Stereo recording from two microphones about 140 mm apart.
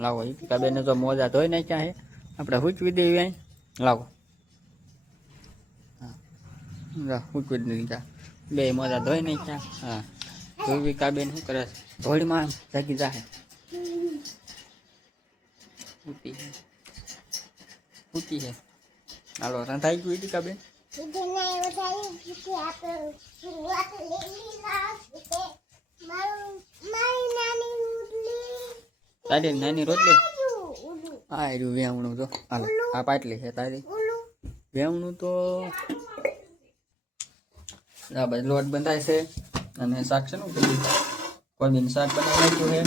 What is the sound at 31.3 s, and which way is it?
Speech, 25° right (ahead or behind).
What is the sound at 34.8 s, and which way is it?
Speech, 15° right (ahead or behind).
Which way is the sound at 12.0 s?
15° right (ahead or behind).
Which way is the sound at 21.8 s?
15° left (ahead or behind).